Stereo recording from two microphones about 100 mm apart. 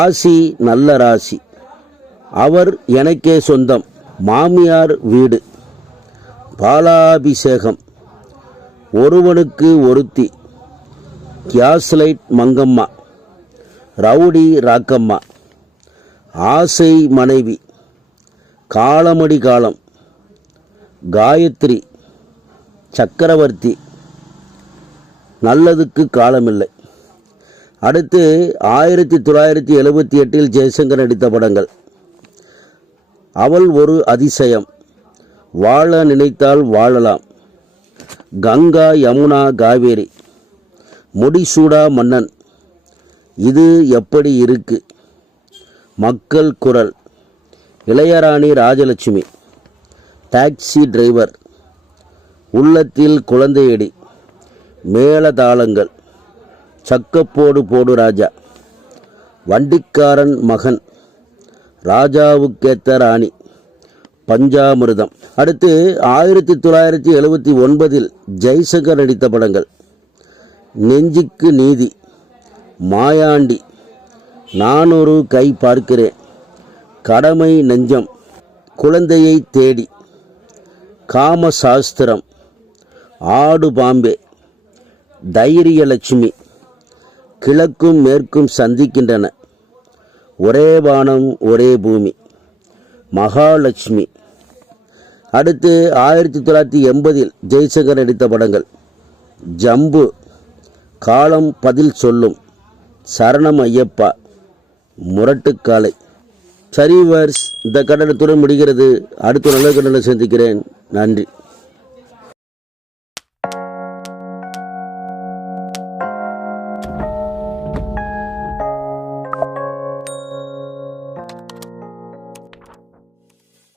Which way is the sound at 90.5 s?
40° right (ahead or behind).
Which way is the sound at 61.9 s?
40° right (ahead or behind).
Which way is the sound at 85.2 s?
35° right (ahead or behind).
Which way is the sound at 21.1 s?
35° right (ahead or behind).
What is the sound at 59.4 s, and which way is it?
A man's voice, 40° right (ahead or behind).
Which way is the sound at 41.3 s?
35° right (ahead or behind).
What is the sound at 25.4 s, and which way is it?
Speech, 30° right (ahead or behind).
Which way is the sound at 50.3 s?
35° right (ahead or behind).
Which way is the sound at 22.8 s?
35° right (ahead or behind).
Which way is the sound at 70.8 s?
40° right (ahead or behind).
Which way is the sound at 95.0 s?
40° right (ahead or behind).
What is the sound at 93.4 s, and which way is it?
Speech, 30° right (ahead or behind).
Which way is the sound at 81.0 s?
35° right (ahead or behind).